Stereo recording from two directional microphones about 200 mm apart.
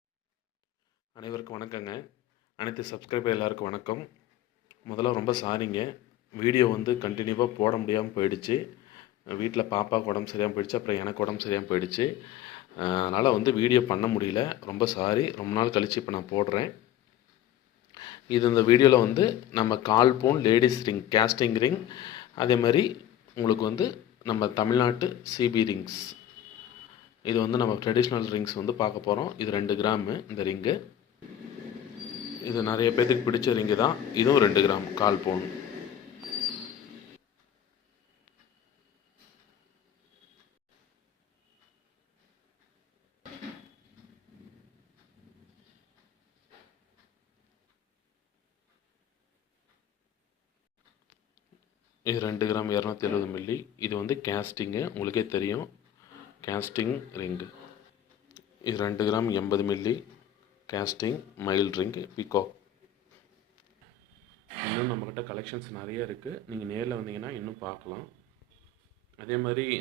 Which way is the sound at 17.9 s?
20° left (ahead or behind).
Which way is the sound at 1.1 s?
20° left (ahead or behind).